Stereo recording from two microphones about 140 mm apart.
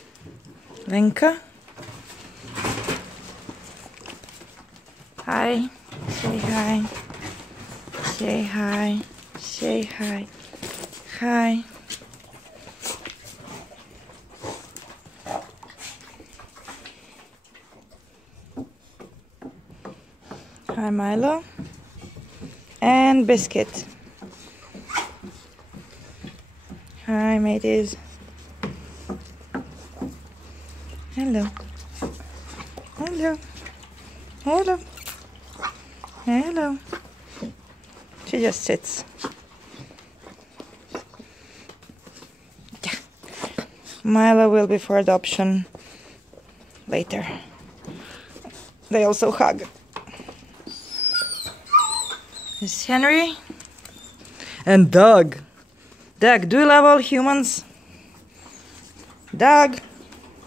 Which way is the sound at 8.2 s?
5° left (ahead or behind).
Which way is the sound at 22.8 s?
10° right (ahead or behind).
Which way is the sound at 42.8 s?
Centre (ahead or behind).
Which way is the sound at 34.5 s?
5° right (ahead or behind).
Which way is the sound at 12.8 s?
20° left (ahead or behind).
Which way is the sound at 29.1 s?
25° left (ahead or behind).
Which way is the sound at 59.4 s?
Centre (ahead or behind).